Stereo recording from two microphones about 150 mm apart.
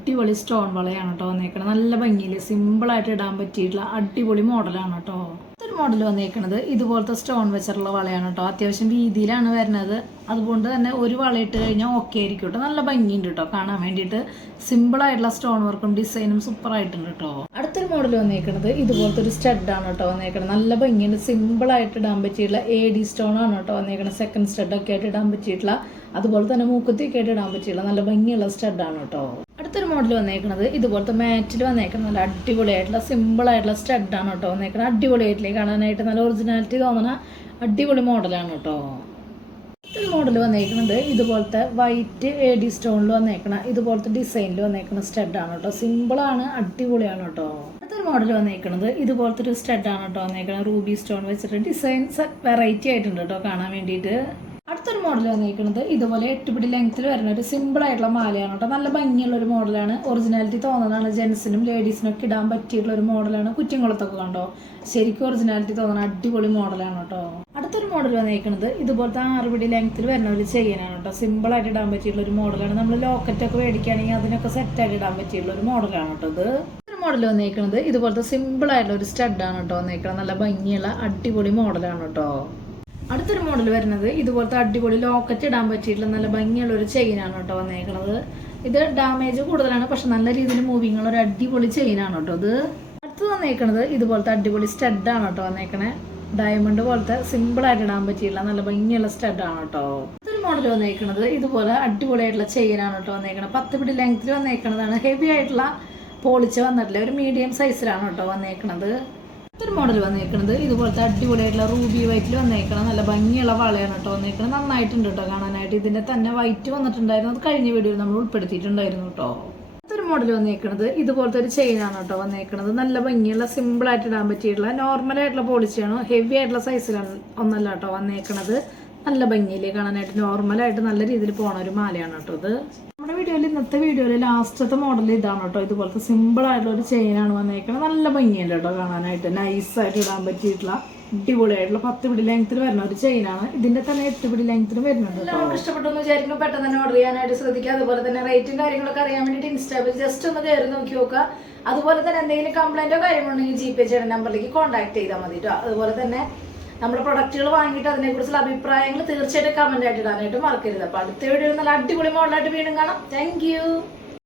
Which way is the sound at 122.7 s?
5° right (ahead or behind).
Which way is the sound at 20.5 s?
15° left (ahead or behind).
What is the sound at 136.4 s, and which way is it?
A woman's voice, 15° left (ahead or behind).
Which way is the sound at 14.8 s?
35° right (ahead or behind).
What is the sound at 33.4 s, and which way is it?
A woman's voice, centre (ahead or behind).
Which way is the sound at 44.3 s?
20° right (ahead or behind).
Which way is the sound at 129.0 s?
Centre (ahead or behind).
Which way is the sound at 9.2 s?
40° right (ahead or behind).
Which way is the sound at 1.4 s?
45° right (ahead or behind).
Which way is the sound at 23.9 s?
15° left (ahead or behind).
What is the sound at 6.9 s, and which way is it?
A woman's voice, 45° right (ahead or behind).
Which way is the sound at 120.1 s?
10° right (ahead or behind).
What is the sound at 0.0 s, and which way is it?
A woman's voice, 45° right (ahead or behind).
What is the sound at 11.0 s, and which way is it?
Speech, 35° right (ahead or behind).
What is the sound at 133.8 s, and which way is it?
A woman's voice, 15° left (ahead or behind).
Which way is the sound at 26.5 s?
15° left (ahead or behind).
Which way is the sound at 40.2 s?
15° right (ahead or behind).